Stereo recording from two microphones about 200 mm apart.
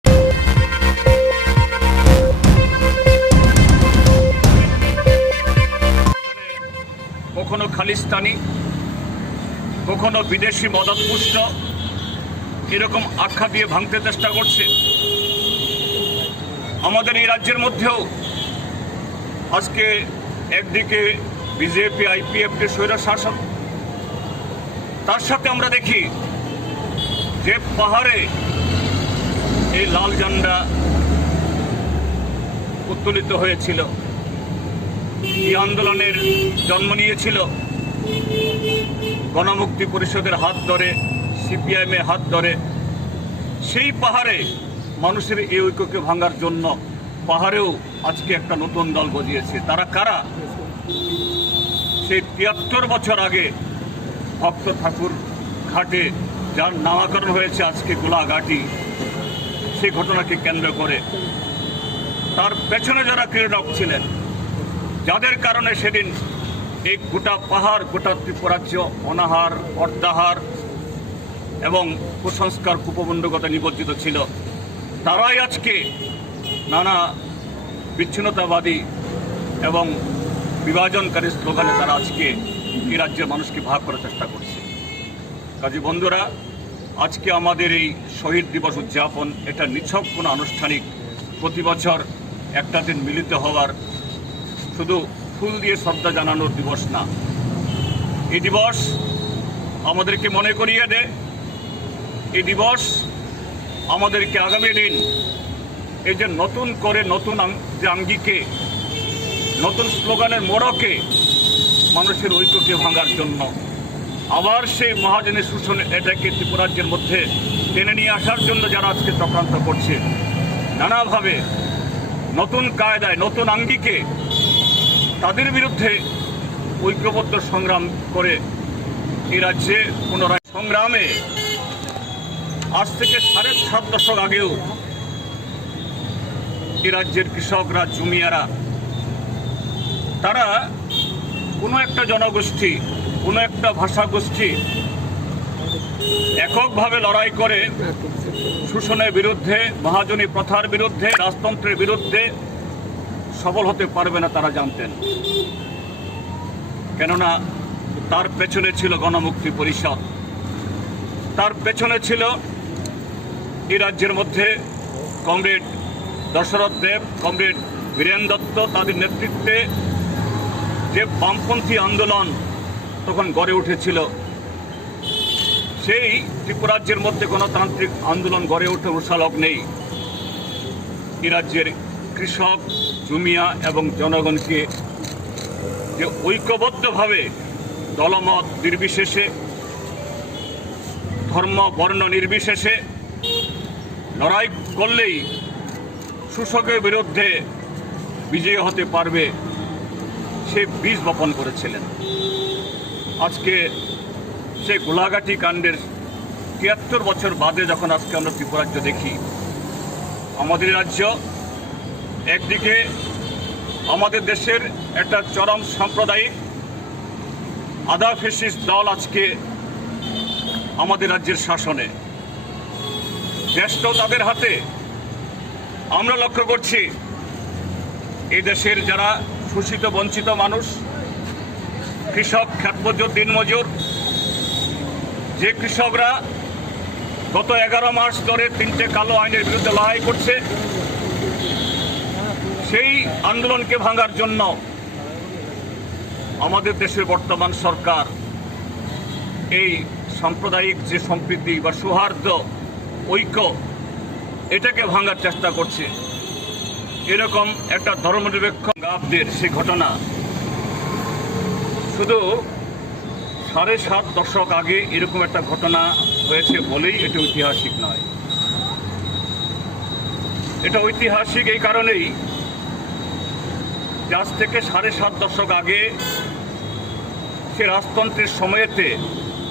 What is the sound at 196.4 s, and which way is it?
A man's voice, 50° right (ahead or behind).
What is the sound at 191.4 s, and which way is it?
Speech, 55° right (ahead or behind).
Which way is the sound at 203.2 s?
50° right (ahead or behind).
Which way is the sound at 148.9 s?
50° right (ahead or behind).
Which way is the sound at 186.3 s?
55° right (ahead or behind).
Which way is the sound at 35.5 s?
50° right (ahead or behind).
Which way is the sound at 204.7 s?
55° right (ahead or behind).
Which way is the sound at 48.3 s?
50° right (ahead or behind).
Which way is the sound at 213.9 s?
10° right (ahead or behind).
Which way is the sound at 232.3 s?
50° right (ahead or behind).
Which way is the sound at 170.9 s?
55° right (ahead or behind).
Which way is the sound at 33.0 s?
50° right (ahead or behind).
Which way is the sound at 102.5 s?
45° right (ahead or behind).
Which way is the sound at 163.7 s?
55° right (ahead or behind).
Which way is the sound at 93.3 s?
45° right (ahead or behind).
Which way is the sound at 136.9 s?
55° right (ahead or behind).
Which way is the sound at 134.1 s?
60° right (ahead or behind).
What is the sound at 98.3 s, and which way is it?
Speech, 45° right (ahead or behind).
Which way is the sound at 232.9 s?
50° right (ahead or behind).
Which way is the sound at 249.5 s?
50° right (ahead or behind).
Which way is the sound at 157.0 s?
55° right (ahead or behind).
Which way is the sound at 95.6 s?
50° right (ahead or behind).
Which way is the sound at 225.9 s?
50° right (ahead or behind).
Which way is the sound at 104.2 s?
50° right (ahead or behind).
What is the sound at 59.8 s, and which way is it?
Speech, 50° right (ahead or behind).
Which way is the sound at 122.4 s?
50° right (ahead or behind).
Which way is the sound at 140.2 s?
55° right (ahead or behind).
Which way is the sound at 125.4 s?
50° right (ahead or behind).